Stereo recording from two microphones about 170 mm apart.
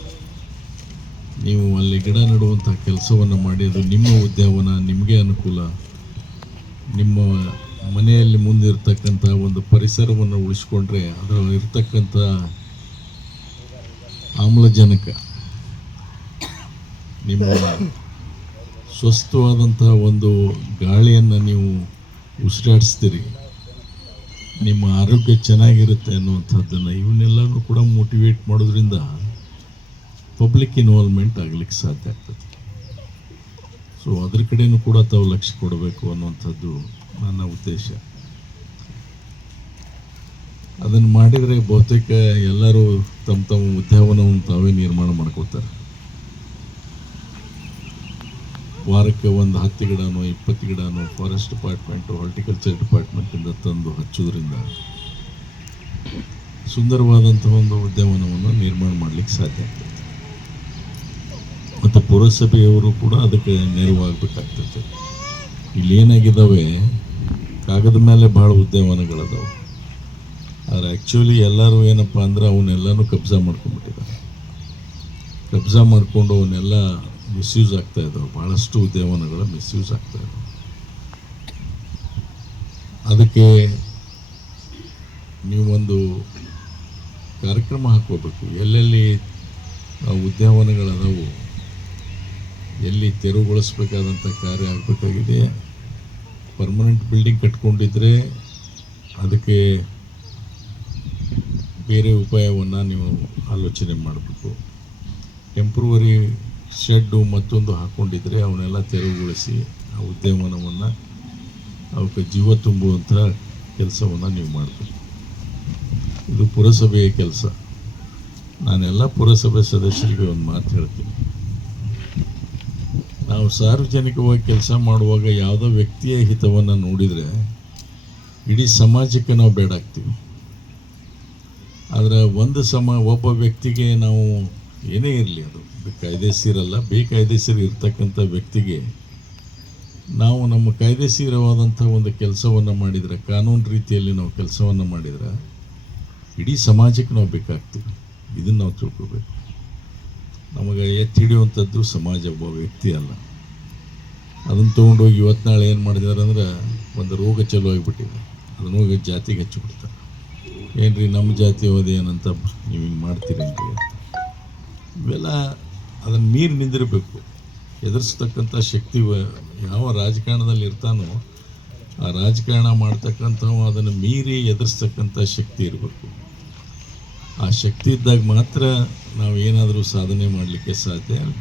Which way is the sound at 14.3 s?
25° left (ahead or behind).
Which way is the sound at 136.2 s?
30° left (ahead or behind).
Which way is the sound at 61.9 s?
30° left (ahead or behind).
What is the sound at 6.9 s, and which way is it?
Speech, 30° left (ahead or behind).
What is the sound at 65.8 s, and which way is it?
A man's voice, 30° left (ahead or behind).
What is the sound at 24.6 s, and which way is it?
Speech, 25° left (ahead or behind).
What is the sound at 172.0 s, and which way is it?
Speech, 30° left (ahead or behind).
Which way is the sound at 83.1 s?
30° left (ahead or behind).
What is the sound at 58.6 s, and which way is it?
Speech, 35° left (ahead or behind).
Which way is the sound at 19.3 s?
25° left (ahead or behind).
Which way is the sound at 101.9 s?
30° left (ahead or behind).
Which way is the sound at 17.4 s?
60° left (ahead or behind).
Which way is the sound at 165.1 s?
30° left (ahead or behind).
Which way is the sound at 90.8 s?
30° left (ahead or behind).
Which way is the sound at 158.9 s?
30° left (ahead or behind).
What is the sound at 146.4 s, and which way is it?
Speech, 30° left (ahead or behind).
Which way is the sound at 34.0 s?
30° left (ahead or behind).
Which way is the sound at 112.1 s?
30° left (ahead or behind).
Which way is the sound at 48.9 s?
30° left (ahead or behind).